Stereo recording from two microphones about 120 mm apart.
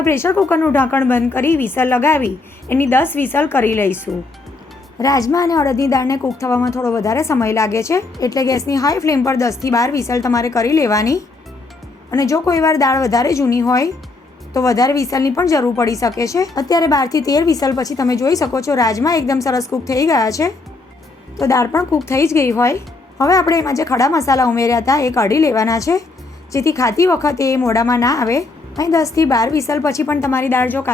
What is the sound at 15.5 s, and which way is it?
A woman's voice, 25° left (ahead or behind).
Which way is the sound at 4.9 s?
30° left (ahead or behind).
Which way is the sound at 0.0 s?
20° left (ahead or behind).